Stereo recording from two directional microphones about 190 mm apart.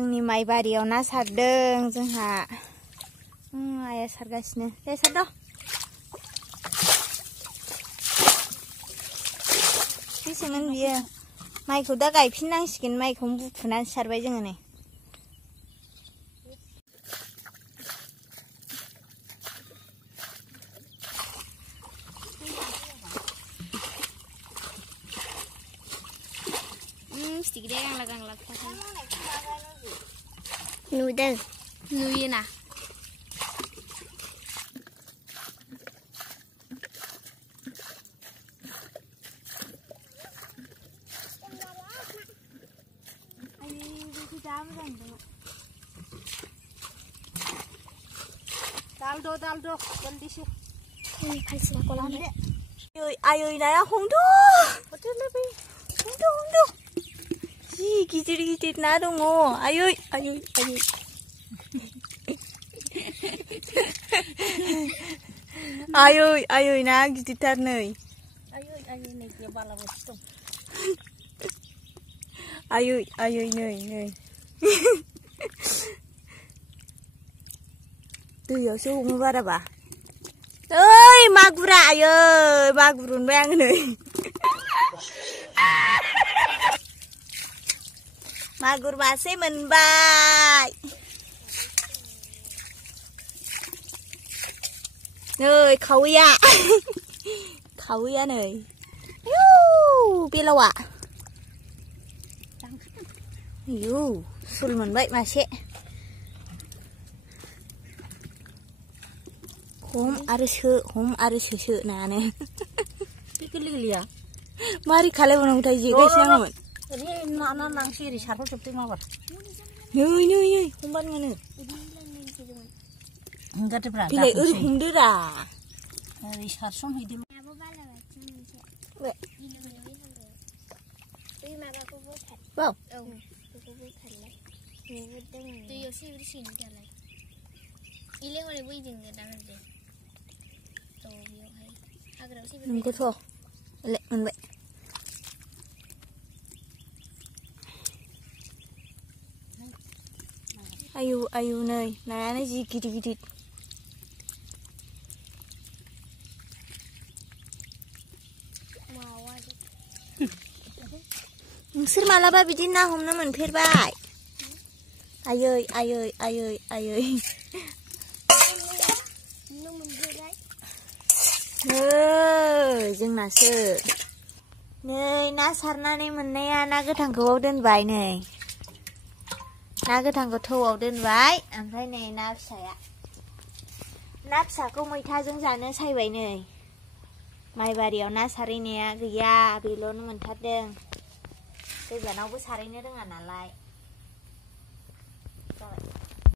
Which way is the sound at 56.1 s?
5° right (ahead or behind).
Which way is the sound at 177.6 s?
10° right (ahead or behind).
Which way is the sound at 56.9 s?
45° right (ahead or behind).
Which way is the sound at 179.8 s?
5° right (ahead or behind).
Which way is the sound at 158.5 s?
50° right (ahead or behind).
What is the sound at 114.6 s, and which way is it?
Speech, 25° right (ahead or behind).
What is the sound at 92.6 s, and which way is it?
Dog, 50° right (ahead or behind).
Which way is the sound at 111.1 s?
25° right (ahead or behind).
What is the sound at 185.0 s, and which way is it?
A woman's voice, 20° left (ahead or behind).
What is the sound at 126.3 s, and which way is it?
Speech, 30° left (ahead or behind).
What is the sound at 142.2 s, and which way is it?
Speech, 40° right (ahead or behind).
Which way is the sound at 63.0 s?
40° right (ahead or behind).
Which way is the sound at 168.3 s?
30° right (ahead or behind).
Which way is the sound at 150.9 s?
5° right (ahead or behind).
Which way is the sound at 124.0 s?
30° right (ahead or behind).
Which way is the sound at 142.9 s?
25° right (ahead or behind).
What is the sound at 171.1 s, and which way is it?
Stir, 35° right (ahead or behind).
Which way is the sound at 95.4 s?
40° right (ahead or behind).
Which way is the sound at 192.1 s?
30° left (ahead or behind).